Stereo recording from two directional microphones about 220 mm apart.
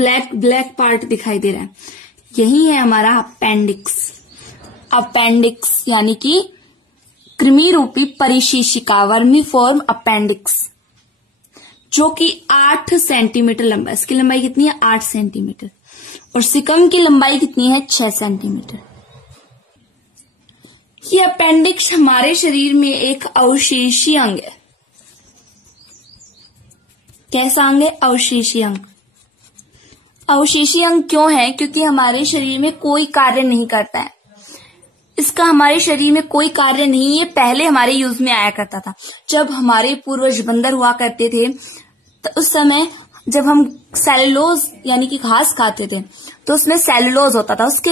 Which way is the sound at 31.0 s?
Centre (ahead or behind).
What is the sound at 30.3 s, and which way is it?
A woman's voice, 25° left (ahead or behind).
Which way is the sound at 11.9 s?
30° left (ahead or behind).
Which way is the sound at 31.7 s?
15° left (ahead or behind).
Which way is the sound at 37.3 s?
Centre (ahead or behind).